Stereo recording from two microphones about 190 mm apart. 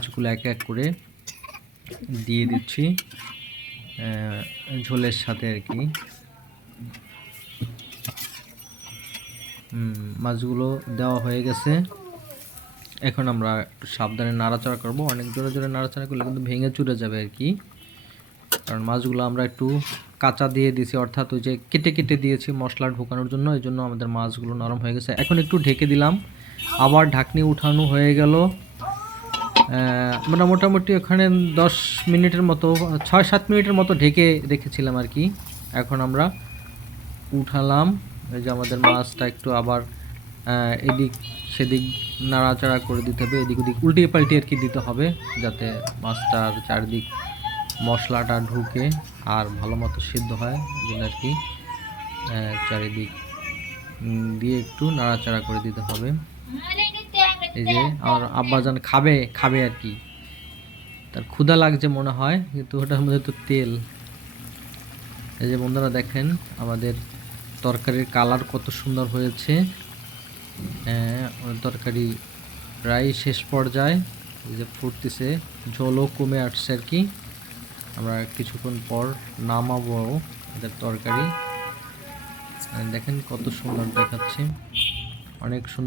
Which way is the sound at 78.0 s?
35° right (ahead or behind).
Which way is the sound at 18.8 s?
20° right (ahead or behind).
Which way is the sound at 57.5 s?
30° right (ahead or behind).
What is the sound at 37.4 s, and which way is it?
Speech, 20° right (ahead or behind).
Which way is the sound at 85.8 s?
30° right (ahead or behind).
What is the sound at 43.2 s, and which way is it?
Speech, 20° right (ahead or behind).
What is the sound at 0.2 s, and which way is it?
Speech, 20° right (ahead or behind).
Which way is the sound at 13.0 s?
25° right (ahead or behind).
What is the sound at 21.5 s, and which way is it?
Speech, 20° right (ahead or behind).